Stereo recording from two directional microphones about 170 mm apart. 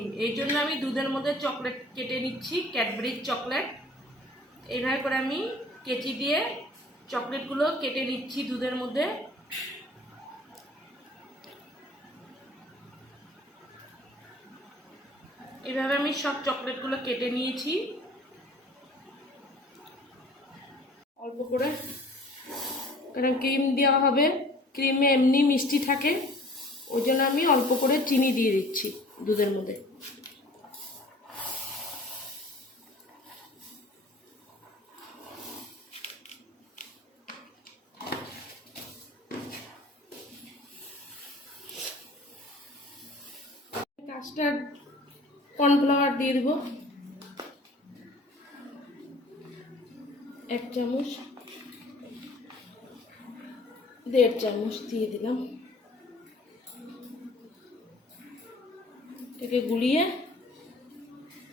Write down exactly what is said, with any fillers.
এই জন্য আমি দুধের মধ্যে চকলেট কেটে নিচ্ছি, ক্যাডবেরির চকলেট। এইভাবে করে আমি কেচি দিয়ে চকলেটগুলো কেটে নিচ্ছি দুধের মধ্যে। এভাবে আমি সব চকলেটগুলো কেটে নিয়েছি। অল্প করে কারণ ক্রিম দেওয়া হবে, ক্রিমে এমনি মিষ্টি থাকে, ওই জন্য আমি অল্প করে চিনি দিয়ে দিচ্ছি দুধের মধ্যে। কাস্টার্ড কর্নফ্লাওয়ার দিয়ে দেবো এক চামচ, দেড় চামচ দিয়ে দিলাম। এটাকে গুলিয়ে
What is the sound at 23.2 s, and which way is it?
Speech, 60° left (ahead or behind).